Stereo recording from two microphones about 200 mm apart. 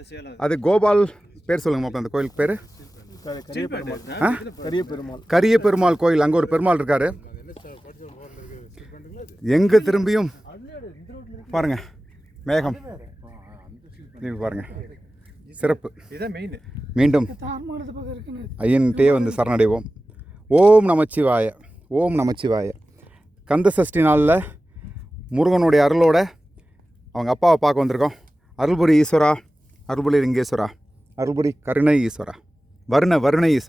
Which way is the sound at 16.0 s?
55° right (ahead or behind).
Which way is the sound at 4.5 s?
20° left (ahead or behind).